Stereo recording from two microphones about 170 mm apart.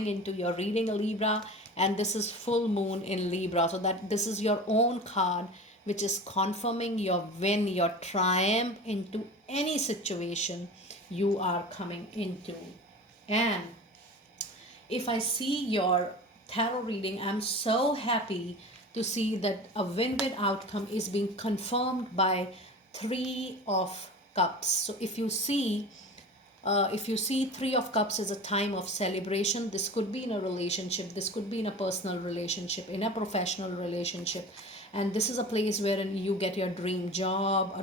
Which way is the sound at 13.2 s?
40° left (ahead or behind).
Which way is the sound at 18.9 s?
40° left (ahead or behind).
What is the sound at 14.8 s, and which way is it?
Speech, 35° left (ahead or behind).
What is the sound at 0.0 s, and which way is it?
Speech, 40° left (ahead or behind).